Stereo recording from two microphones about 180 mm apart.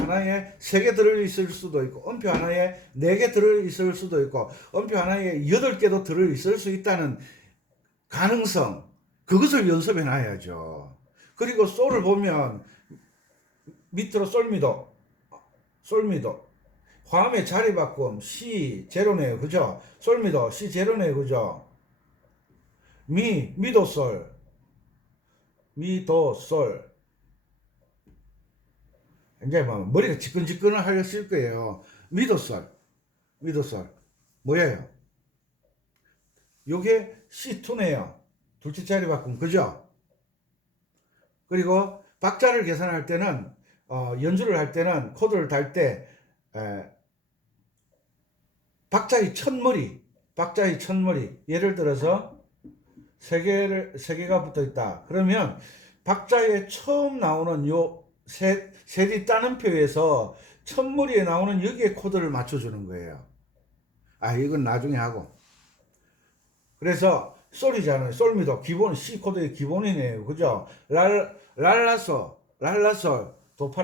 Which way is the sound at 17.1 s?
60° right (ahead or behind).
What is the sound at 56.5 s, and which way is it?
Speech, 40° right (ahead or behind).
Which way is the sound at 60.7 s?
40° right (ahead or behind).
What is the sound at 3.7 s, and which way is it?
Speech, 55° right (ahead or behind).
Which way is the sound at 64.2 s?
55° right (ahead or behind).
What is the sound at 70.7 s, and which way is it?
Speech, 15° right (ahead or behind).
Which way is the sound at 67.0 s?
45° right (ahead or behind).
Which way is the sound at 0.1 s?
55° right (ahead or behind).